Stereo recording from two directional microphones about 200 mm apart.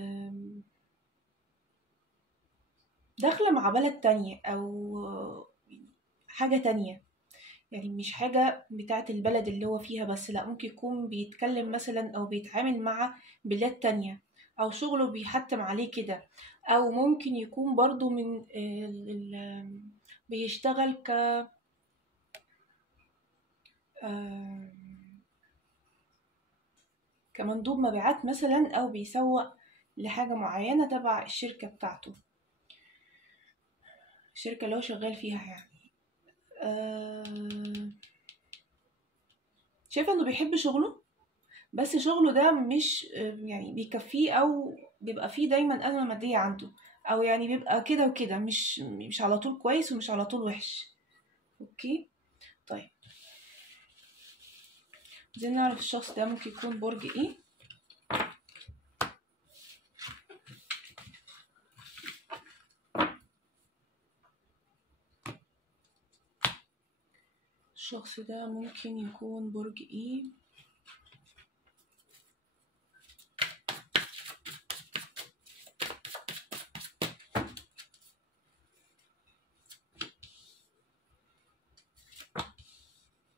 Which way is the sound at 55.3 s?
40° right (ahead or behind).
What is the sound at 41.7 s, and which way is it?
Speech, 35° right (ahead or behind).